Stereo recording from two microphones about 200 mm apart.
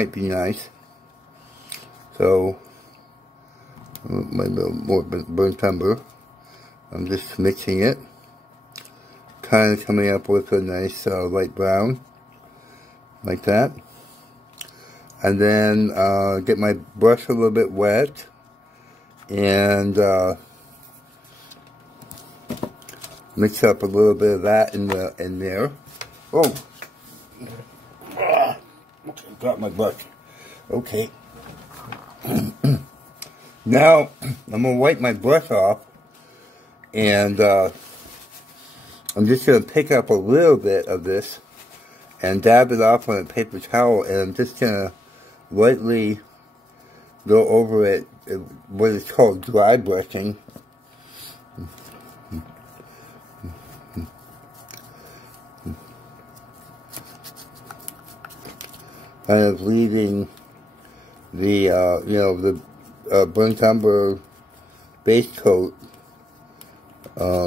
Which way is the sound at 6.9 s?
15° right (ahead or behind).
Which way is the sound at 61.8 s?
20° right (ahead or behind).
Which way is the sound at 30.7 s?
20° right (ahead or behind).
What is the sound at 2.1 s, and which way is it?
Speech, 15° right (ahead or behind).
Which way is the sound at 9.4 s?
10° right (ahead or behind).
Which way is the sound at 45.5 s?
15° right (ahead or behind).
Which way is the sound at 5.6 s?
15° right (ahead or behind).